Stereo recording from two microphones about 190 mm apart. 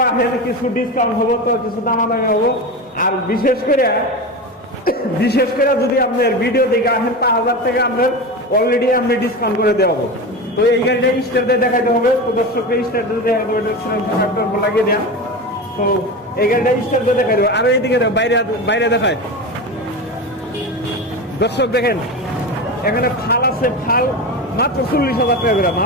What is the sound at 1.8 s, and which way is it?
A man's voice, 45° left (ahead or behind).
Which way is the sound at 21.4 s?
60° left (ahead or behind).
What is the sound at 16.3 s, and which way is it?
A man's voice, 50° left (ahead or behind).